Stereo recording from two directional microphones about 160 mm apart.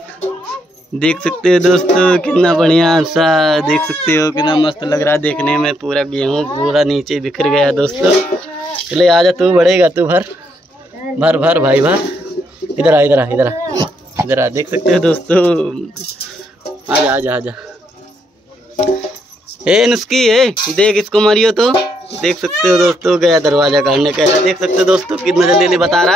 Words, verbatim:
देख सकते हो दोस्तों कितना बढ़िया सा, देख सकते हो कितना मस्त लग रहा है देखने में। पूरा गेहूँ पूरा नीचे बिखर गया दोस्तों। चले आजा, तू बढ़ेगा, तू भर भर भर भाई भर। इधर आ इधर आ इधर आ इधर आ। देख सकते हो दोस्तों, आजा आजा आजा। ए नुस्की है, देख इसको मारियो तो। देख सकते हो दोस्तों, गया दरवाजा काटने का। देख सकते हो दोस्तों कितना जल्दी बता रहा है।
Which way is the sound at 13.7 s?
15° right (ahead or behind).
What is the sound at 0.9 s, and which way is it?
Speech, 5° left (ahead or behind).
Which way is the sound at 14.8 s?
5° left (ahead or behind).